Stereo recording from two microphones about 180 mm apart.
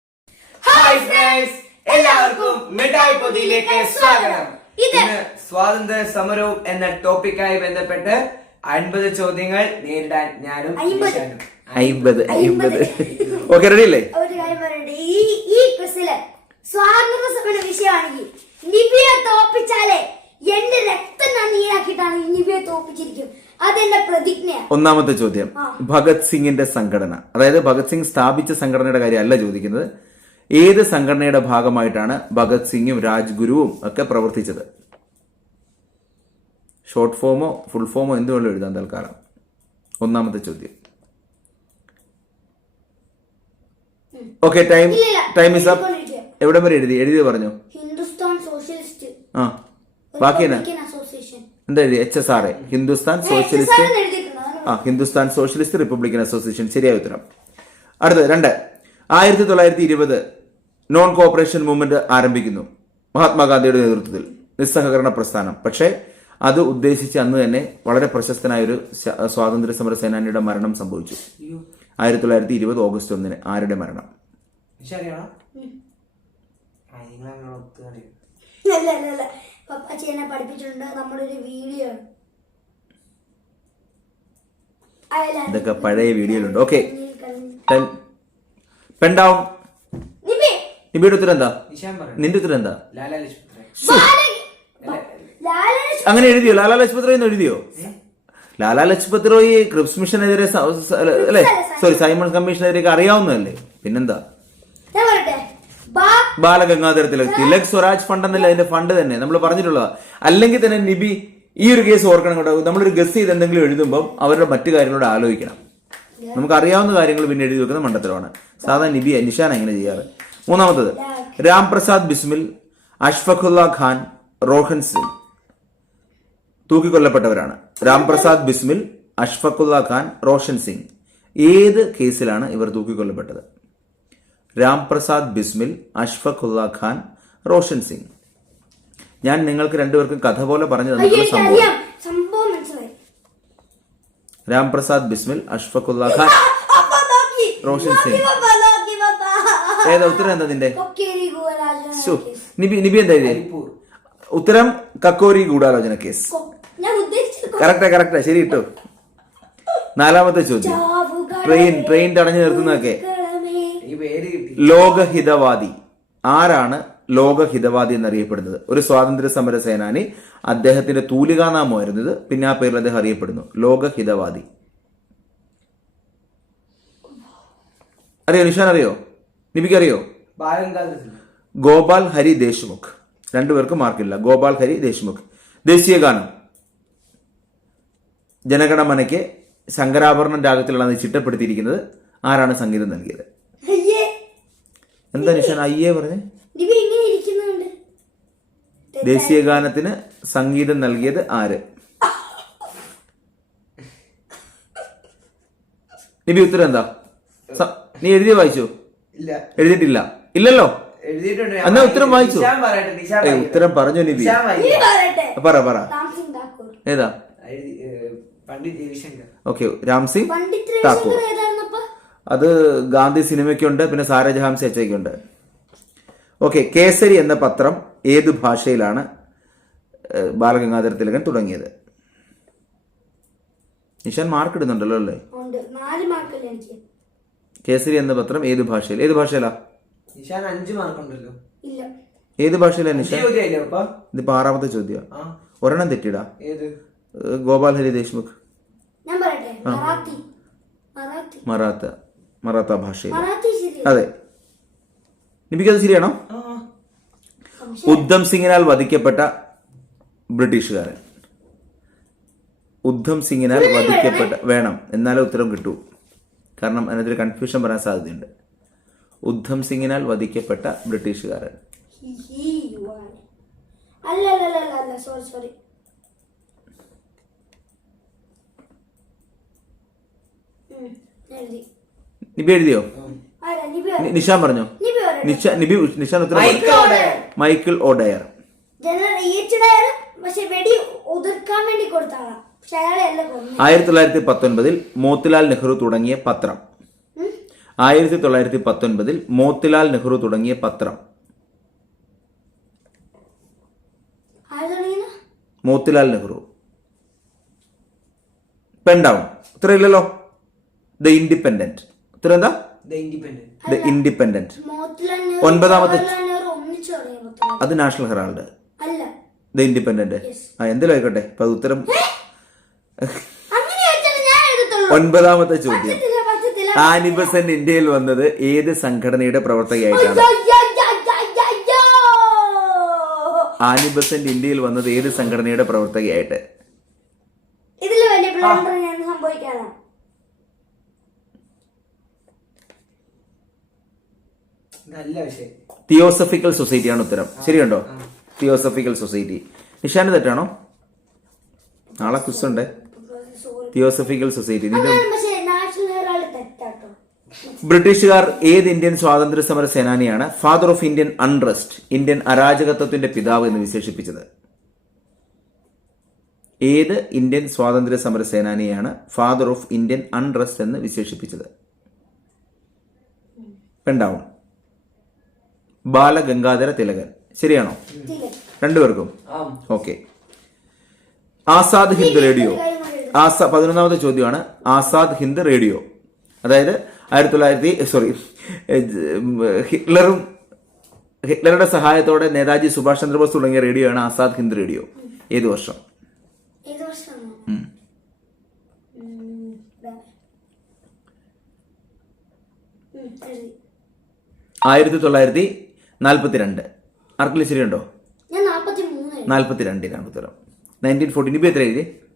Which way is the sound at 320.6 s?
10° right (ahead or behind).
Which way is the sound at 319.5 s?
10° right (ahead or behind).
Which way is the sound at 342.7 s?
15° right (ahead or behind).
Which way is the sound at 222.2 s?
10° right (ahead or behind).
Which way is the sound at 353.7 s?
10° right (ahead or behind).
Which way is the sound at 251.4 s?
10° right (ahead or behind).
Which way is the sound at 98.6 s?
10° right (ahead or behind).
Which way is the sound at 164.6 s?
10° right (ahead or behind).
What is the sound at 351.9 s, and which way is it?
A man's voice, 10° right (ahead or behind).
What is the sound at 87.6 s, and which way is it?
Music, 10° right (ahead or behind).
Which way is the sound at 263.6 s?
20° right (ahead or behind).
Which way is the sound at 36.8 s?
10° right (ahead or behind).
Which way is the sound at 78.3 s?
20° right (ahead or behind).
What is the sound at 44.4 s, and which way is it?
Speech, 10° right (ahead or behind).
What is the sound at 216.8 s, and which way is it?
Speech, 10° right (ahead or behind).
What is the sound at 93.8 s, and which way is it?
Speech, 10° right (ahead or behind).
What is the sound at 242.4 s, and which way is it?
Speech, 10° right (ahead or behind).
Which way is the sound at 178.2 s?
10° right (ahead or behind).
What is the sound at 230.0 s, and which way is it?
Speech, 10° right (ahead or behind).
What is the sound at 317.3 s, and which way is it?
Speech, 10° right (ahead or behind).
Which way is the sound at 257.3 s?
10° right (ahead or behind).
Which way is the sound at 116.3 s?
10° right (ahead or behind).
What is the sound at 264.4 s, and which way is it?
Speech, 10° right (ahead or behind).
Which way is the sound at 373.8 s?
10° right (ahead or behind).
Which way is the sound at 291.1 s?
20° right (ahead or behind).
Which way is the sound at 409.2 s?
10° right (ahead or behind).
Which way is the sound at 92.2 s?
10° right (ahead or behind).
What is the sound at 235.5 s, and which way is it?
A woman's voice, 20° right (ahead or behind).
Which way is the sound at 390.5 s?
10° right (ahead or behind).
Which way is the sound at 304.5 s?
20° right (ahead or behind).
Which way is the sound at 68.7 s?
10° right (ahead or behind).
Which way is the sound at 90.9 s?
10° right (ahead or behind).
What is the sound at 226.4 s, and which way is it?
Speech, 10° right (ahead or behind).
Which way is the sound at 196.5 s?
20° right (ahead or behind).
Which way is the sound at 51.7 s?
10° right (ahead or behind).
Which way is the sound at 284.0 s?
15° right (ahead or behind).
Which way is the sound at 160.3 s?
10° right (ahead or behind).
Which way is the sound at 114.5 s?
10° right (ahead or behind).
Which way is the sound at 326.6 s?
20° right (ahead or behind).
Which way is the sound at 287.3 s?
10° right (ahead or behind).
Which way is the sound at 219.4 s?
10° right (ahead or behind).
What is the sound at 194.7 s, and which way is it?
Speech, 10° right (ahead or behind).